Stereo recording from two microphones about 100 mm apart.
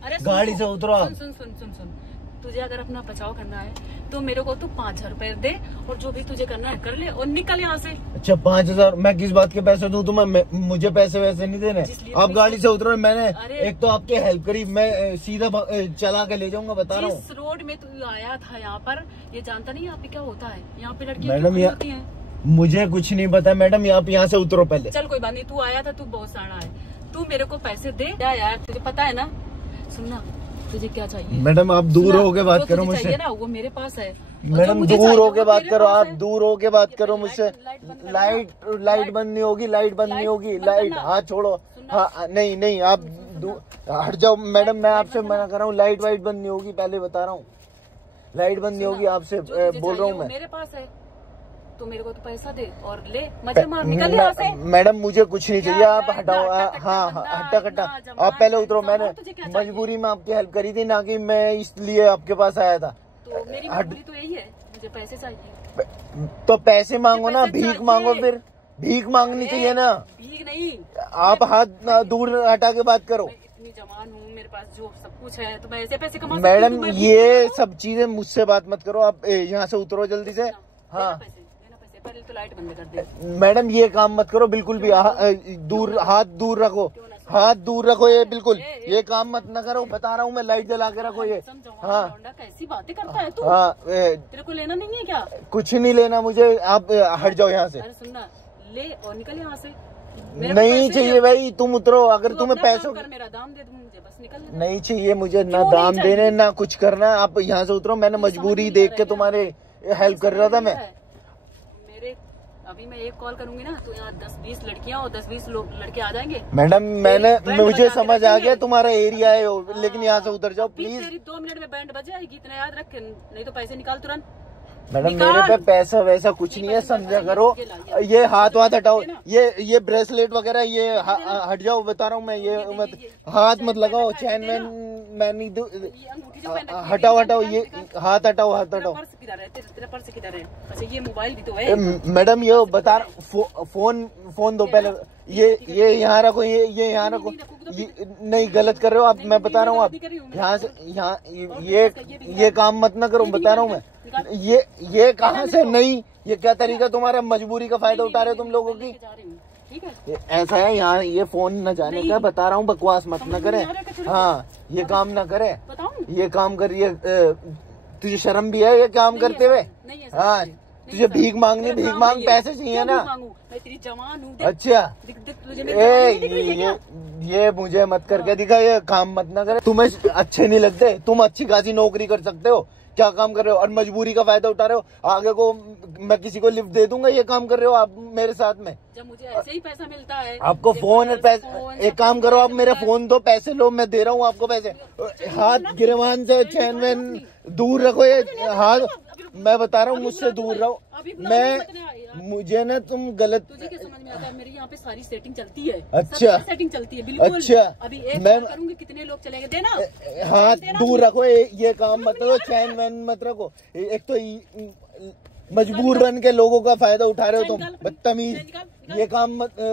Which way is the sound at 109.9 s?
60° right (ahead or behind).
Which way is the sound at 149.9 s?
40° right (ahead or behind).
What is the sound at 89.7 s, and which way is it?
Speech, 55° right (ahead or behind).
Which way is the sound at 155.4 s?
15° left (ahead or behind).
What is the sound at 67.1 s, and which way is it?
Speech, 20° left (ahead or behind).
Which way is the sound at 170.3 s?
15° left (ahead or behind).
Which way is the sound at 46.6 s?
55° right (ahead or behind).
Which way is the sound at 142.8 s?
25° right (ahead or behind).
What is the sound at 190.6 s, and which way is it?
Speech, 15° left (ahead or behind).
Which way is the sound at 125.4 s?
20° right (ahead or behind).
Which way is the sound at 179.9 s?
20° right (ahead or behind).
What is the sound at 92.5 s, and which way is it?
Speech, 20° left (ahead or behind).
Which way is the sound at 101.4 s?
25° right (ahead or behind).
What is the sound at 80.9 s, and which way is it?
Speech, 55° right (ahead or behind).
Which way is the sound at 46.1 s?
40° right (ahead or behind).